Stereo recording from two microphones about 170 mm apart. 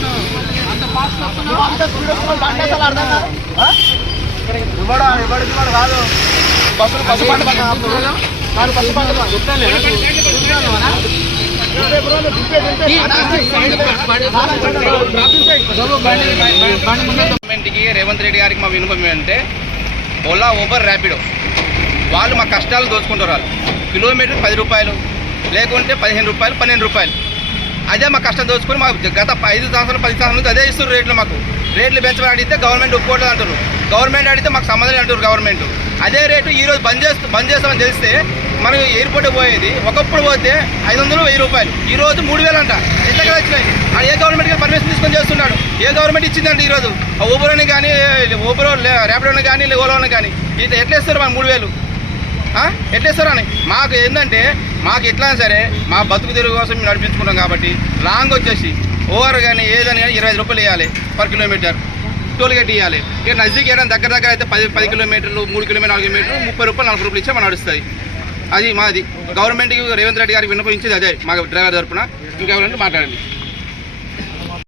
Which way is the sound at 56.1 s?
25° right (ahead or behind).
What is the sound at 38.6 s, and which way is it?
Speech, 25° right (ahead or behind).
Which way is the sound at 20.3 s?
25° right (ahead or behind).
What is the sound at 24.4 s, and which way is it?
Speech, 25° right (ahead or behind).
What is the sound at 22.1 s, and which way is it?
Speech, 25° right (ahead or behind).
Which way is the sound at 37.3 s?
20° right (ahead or behind).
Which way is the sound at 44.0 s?
20° right (ahead or behind).